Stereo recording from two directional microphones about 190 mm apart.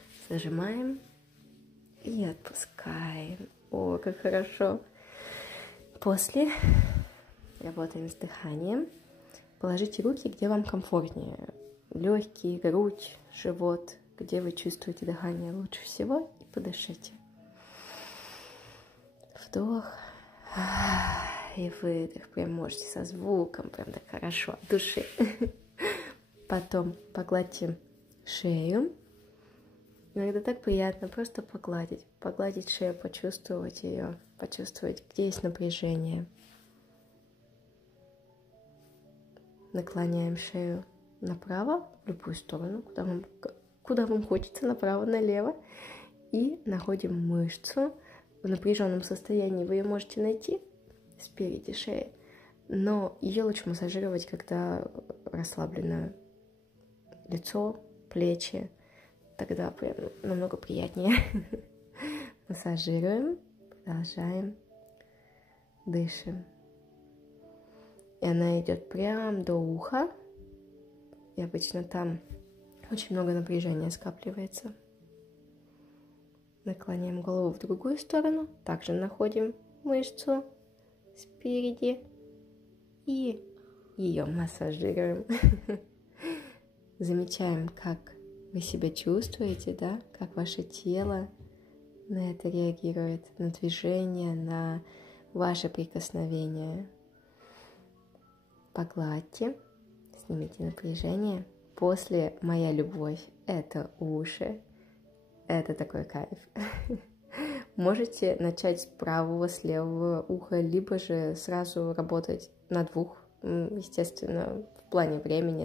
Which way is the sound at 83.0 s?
5° left (ahead or behind).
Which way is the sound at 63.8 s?
15° left (ahead or behind).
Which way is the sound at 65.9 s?
15° left (ahead or behind).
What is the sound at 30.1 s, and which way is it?
Speech, 5° left (ahead or behind).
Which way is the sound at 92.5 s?
20° left (ahead or behind).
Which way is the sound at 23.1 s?
15° left (ahead or behind).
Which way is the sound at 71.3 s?
10° left (ahead or behind).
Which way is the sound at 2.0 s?
15° left (ahead or behind).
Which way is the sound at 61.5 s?
10° left (ahead or behind).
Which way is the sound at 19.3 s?
20° left (ahead or behind).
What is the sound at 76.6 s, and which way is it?
Speech, 10° left (ahead or behind).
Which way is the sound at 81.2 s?
5° left (ahead or behind).